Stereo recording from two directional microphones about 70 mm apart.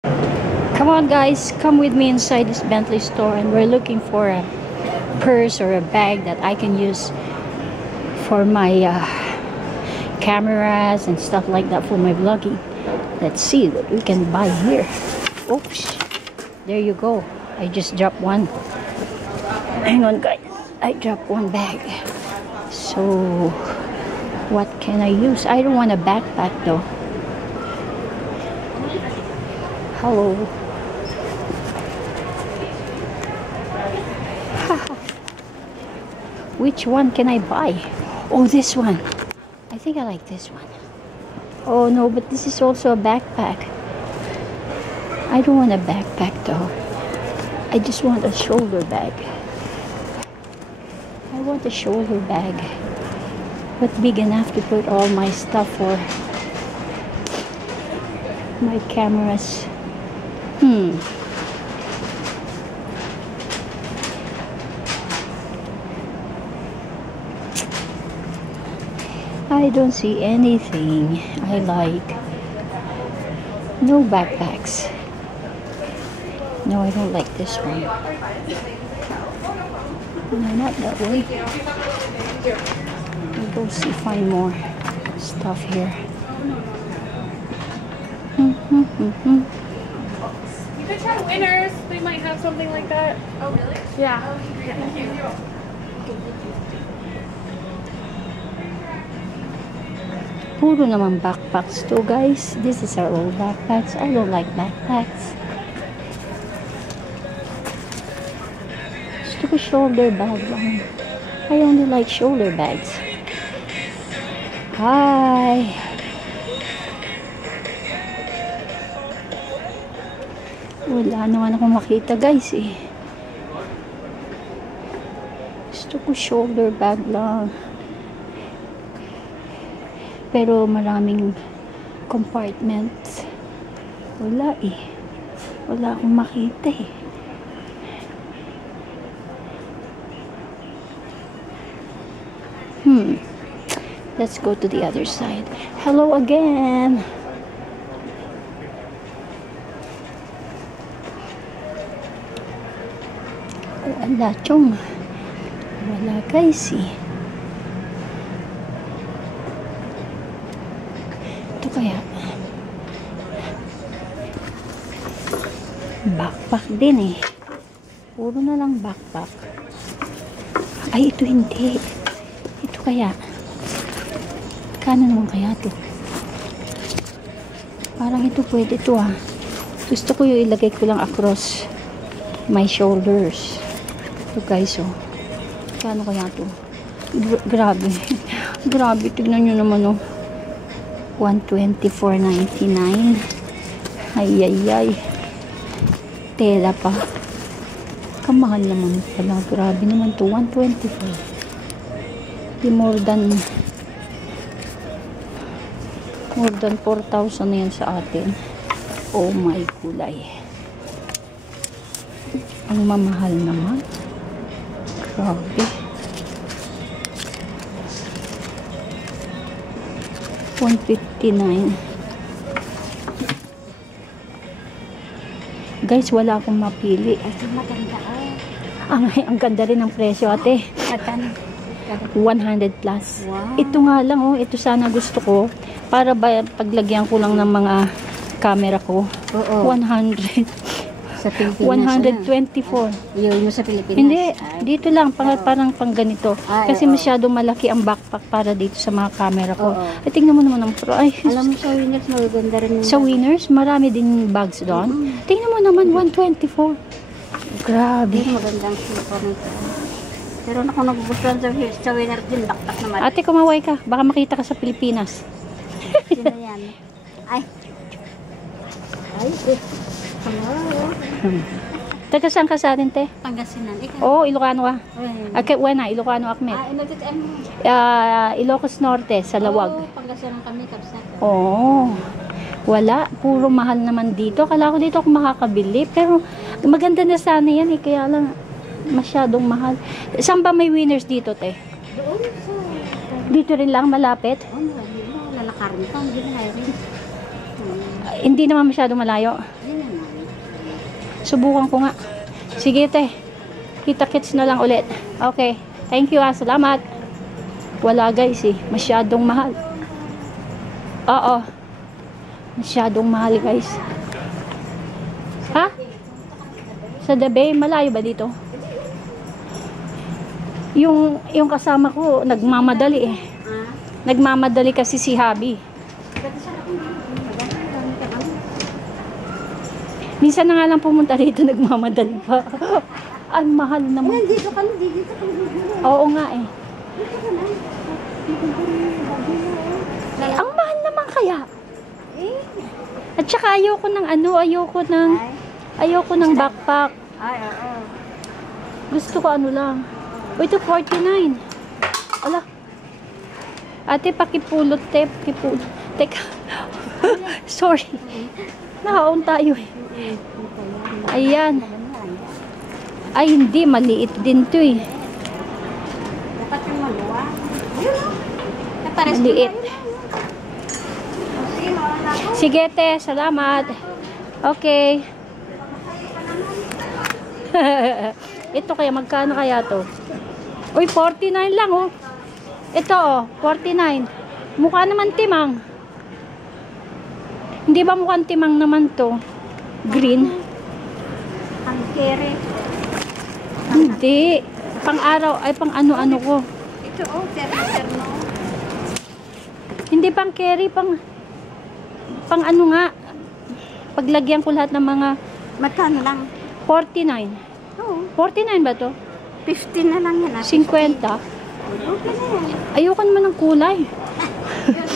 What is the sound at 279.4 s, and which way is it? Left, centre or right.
A woman's voice, centre.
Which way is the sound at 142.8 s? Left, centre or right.
Centre.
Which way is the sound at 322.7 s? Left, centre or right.
Centre.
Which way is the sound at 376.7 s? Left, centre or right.
Centre.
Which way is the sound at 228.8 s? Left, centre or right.
Left.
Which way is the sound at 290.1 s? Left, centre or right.
Centre.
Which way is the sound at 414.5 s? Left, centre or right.
Centre.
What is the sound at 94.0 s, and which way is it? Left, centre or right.
Speech, left.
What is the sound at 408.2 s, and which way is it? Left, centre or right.
Speech, centre.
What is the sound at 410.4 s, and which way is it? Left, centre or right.
Speech, centre.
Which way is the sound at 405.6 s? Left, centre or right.
Left.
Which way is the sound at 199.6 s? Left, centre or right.
Centre.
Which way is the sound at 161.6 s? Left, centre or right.
Centre.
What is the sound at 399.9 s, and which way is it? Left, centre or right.
Speech, centre.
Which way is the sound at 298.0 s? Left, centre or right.
Centre.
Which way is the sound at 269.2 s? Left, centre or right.
Left.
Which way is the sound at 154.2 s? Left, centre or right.
Centre.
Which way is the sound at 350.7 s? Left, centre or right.
Right.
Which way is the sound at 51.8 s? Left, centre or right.
Centre.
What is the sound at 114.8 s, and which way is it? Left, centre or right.
A woman's voice, centre.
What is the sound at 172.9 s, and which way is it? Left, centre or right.
Speech, centre.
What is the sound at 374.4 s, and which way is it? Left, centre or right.
A woman's voice, centre.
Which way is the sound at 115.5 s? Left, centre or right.
Centre.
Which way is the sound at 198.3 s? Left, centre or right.
Left.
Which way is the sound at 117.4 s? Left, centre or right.
Right.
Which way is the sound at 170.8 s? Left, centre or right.
Centre.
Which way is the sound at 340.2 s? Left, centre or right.
Centre.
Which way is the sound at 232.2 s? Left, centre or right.
Centre.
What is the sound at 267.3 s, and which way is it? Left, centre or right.
Speech, left.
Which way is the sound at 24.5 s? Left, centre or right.
Centre.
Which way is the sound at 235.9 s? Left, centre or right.
Centre.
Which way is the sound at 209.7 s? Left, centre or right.
Left.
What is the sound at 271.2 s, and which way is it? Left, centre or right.
A woman's voice, centre.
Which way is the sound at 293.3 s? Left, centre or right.
Centre.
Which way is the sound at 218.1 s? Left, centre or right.
Centre.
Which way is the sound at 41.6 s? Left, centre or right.
Centre.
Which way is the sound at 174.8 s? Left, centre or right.
Centre.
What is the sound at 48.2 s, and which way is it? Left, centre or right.
A woman's voice, centre.